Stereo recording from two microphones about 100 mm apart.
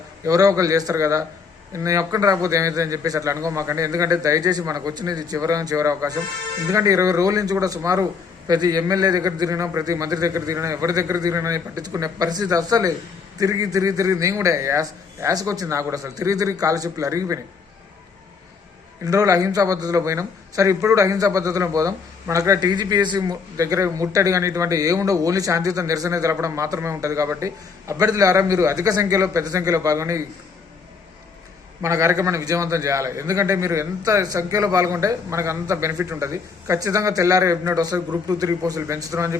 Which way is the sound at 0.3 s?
35° right (ahead or behind).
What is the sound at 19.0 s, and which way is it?
A man's voice, 35° right (ahead or behind).